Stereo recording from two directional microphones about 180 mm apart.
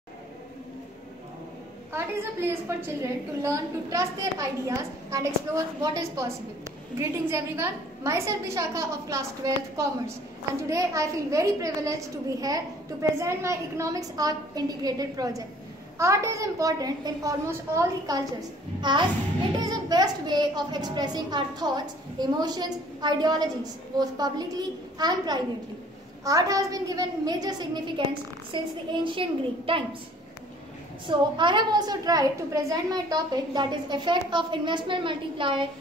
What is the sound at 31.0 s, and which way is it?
A child's voice, 25° right (ahead or behind).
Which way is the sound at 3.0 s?
15° right (ahead or behind).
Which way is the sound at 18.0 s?
20° right (ahead or behind).